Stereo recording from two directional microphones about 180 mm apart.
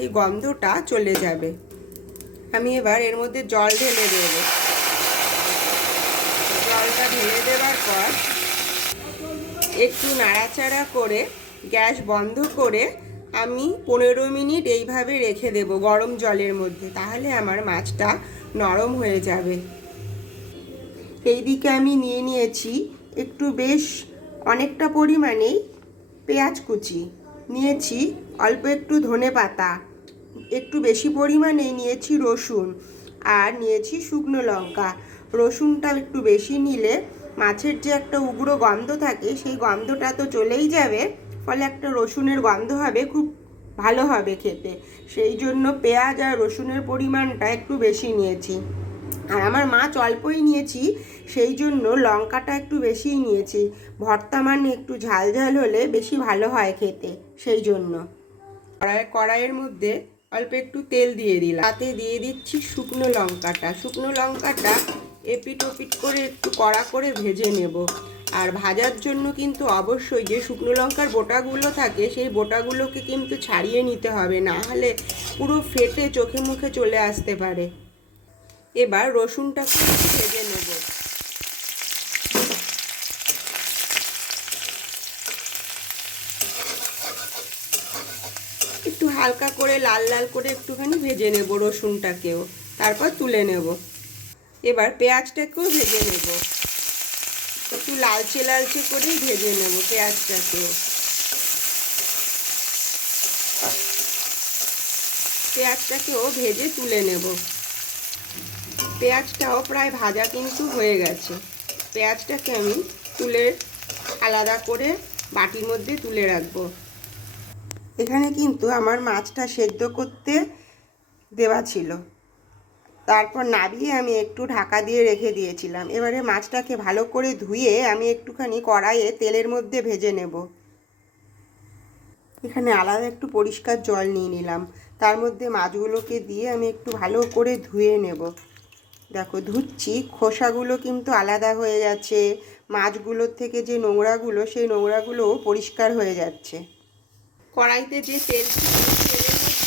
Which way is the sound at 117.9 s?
20° left (ahead or behind).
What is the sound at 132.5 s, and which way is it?
Speech, 15° left (ahead or behind).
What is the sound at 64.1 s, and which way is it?
Dishes, 30° left (ahead or behind).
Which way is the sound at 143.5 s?
20° left (ahead or behind).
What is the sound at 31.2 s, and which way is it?
A woman's voice, 15° left (ahead or behind).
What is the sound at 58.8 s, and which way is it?
Speech, 30° left (ahead or behind).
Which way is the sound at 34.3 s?
15° left (ahead or behind).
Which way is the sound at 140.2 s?
20° left (ahead or behind).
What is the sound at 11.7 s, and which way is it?
Speech, 30° left (ahead or behind).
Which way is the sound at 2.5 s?
30° left (ahead or behind).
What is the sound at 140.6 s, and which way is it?
Speech, centre (ahead or behind).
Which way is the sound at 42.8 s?
15° left (ahead or behind).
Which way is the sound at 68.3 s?
30° left (ahead or behind).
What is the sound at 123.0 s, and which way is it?
A woman's voice, 15° left (ahead or behind).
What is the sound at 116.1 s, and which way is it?
Speech, 25° left (ahead or behind).